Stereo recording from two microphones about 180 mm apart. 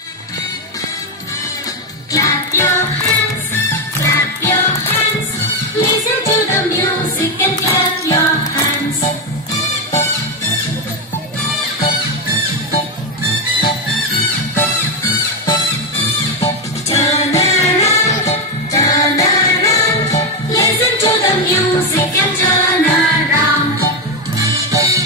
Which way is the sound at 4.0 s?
15° left (ahead or behind).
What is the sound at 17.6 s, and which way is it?
Music, 40° left (ahead or behind).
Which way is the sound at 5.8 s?
15° left (ahead or behind).